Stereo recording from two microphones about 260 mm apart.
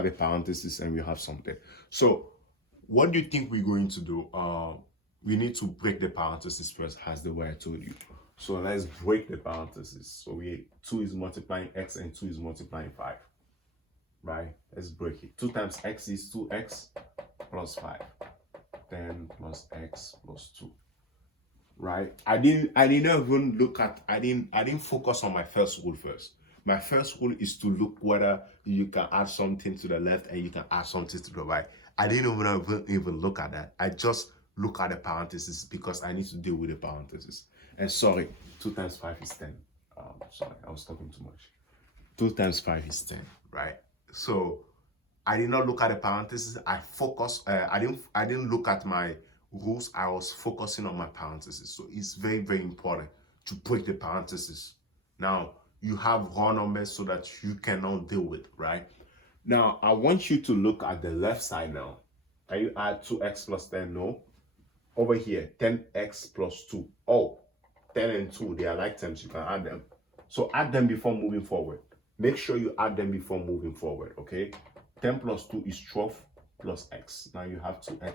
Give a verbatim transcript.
the parentheses and we have something. So what do you think we're going to do? Uh, we need to break the parentheses first, as the way I told you. So let's break the parentheses. So we two is multiplying x and two is multiplying five. Right? Let's break it. two times x is two x plus five. ten plus x plus two. Right? I didn't I didn't even look at I didn't I didn't focus on my first rule first. My first rule is to look whether you can add something to the left and you can add something to the right. I didn't even, even look at that. I just look at the parentheses because I need to deal with the parentheses. And sorry, two times five is ten. Um, sorry, I was talking too much. two times five is ten, right? So I did not look at the parentheses. I focus. Uh, I didn't. I didn't look at my rules. I was focusing on my parentheses. So it's very, very important to break the parentheses. Now you have raw numbers so that you cannot deal with, right? Now I want you to look at the left side now. Can you add two x plus ten? No. Over here, ten x plus two. Oh, ten and two, they are like terms. You can add them. So add them before moving forward. Make sure you add them before moving forward, okay? ten plus two is twelve plus x. Now you have two x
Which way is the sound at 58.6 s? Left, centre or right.
Left.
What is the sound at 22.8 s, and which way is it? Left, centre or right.
Speech, left.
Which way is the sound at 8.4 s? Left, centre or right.
Centre.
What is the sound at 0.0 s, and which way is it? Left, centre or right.
Speech, left.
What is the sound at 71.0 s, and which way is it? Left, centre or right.
Speech, centre.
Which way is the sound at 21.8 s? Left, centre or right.
Centre.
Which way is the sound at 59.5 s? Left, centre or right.
Left.